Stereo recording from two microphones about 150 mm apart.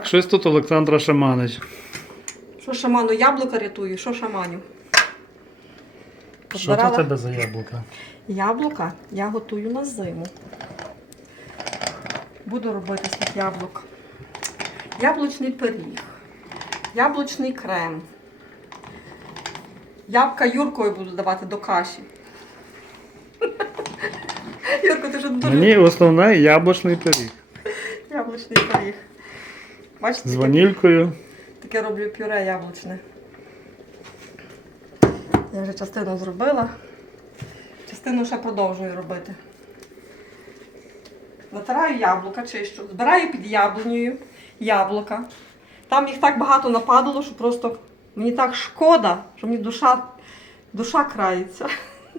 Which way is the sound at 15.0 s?
10° right (ahead or behind).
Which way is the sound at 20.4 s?
15° right (ahead or behind).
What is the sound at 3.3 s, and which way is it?
Speech, centre (ahead or behind).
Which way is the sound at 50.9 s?
10° right (ahead or behind).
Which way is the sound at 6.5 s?
10° right (ahead or behind).